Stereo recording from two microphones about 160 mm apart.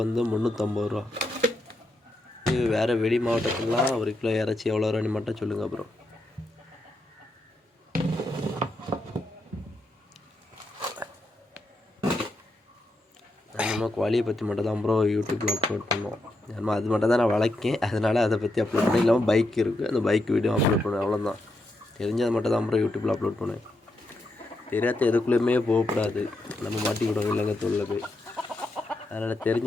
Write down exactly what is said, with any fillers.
வந்து முந்நூற்றம்பது ரூபா. வேறு வெளி மாவட்டத்துலாம் ஒரு கிலோ இறச்சி எவ்வளோ ரூபான்னு மட்டும் சொல்லுங்கள். அப்புறம் நம்ம கோழியை பற்றி மட்டும் தான் ப்ரோ யூடியூப்பில் அப்லோட் பண்ணுவோம். நம்ம அது மட்டும் தான் நான் வளர்க்கேன், அதனால் அதை பற்றி அப்லோட் பண்ணேன். இல்லாமல் பைக் இருக்குது, அந்த பைக் வீடியோ அப்லோட் பண்ணுவேன். அவ்வளோதான். தெரிஞ்சது மட்டும் தான் ப்ரோ யூடியூப்பில் அப்லோட் பண்ணுவேன். தெரியாத எதுக்குள்ளேயுமே போகக்கூடாது, நம்ம மாட்டிக்கூட விலங்கத்தூரில் போய். அதனால் தெரிஞ்ச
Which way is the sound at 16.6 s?
Centre (ahead or behind).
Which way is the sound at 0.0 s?
5° right (ahead or behind).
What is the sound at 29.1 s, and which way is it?
Speech, 10° left (ahead or behind).